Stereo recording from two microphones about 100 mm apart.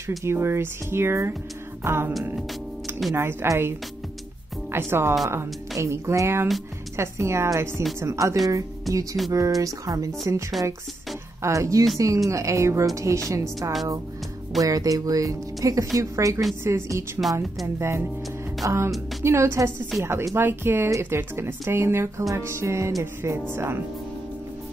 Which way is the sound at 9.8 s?
35° right (ahead or behind).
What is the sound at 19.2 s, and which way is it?
Speech, 25° right (ahead or behind).